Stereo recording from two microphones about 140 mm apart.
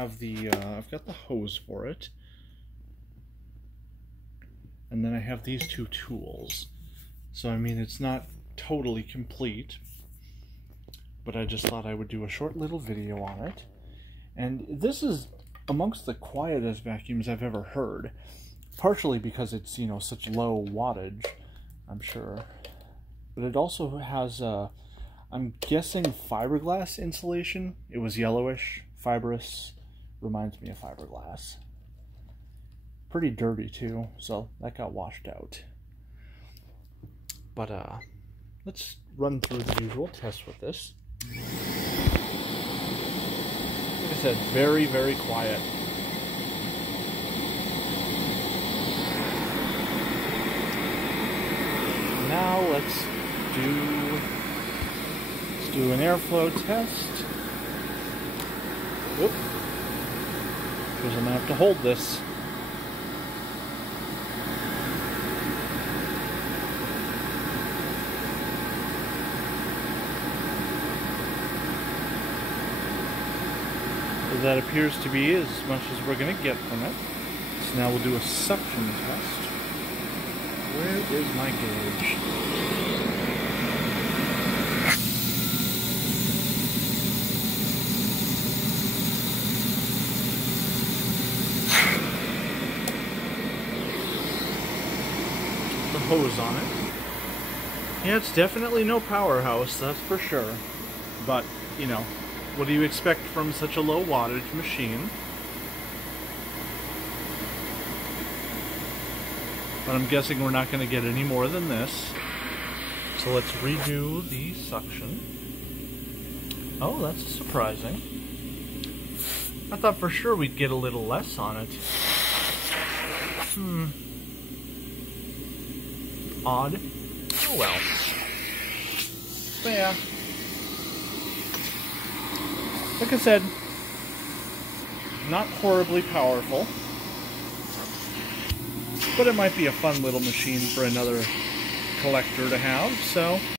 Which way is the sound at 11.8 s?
5° left (ahead or behind).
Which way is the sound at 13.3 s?
20° right (ahead or behind).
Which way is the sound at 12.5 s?
15° right (ahead or behind).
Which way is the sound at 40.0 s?
25° left (ahead or behind).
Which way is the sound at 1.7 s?
10° left (ahead or behind).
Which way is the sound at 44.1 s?
10° left (ahead or behind).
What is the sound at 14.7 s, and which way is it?
Speech, 30° right (ahead or behind).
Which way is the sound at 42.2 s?
40° left (ahead or behind).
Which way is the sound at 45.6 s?
60° left (ahead or behind).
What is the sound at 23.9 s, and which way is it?
Speech, 30° right (ahead or behind).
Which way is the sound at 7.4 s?
20° left (ahead or behind).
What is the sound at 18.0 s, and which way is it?
Speech, 20° right (ahead or behind).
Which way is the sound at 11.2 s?
20° left (ahead or behind).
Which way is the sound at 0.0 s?
45° left (ahead or behind).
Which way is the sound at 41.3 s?
90° left.